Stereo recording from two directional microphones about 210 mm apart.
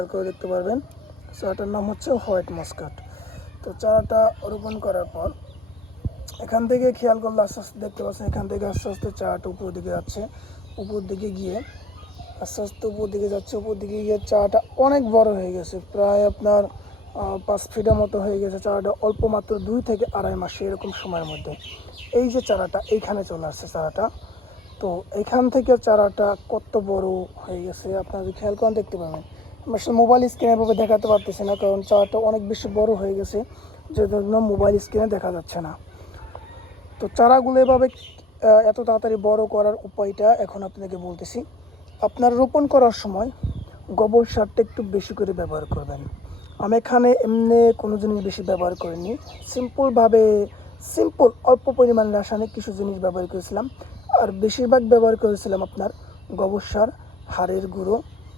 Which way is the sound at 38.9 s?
20° left (ahead or behind).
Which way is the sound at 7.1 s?
30° left (ahead or behind).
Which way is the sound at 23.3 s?
25° left (ahead or behind).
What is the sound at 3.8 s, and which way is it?
Speech, 30° left (ahead or behind).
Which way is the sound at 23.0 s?
15° left (ahead or behind).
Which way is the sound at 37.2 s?
25° left (ahead or behind).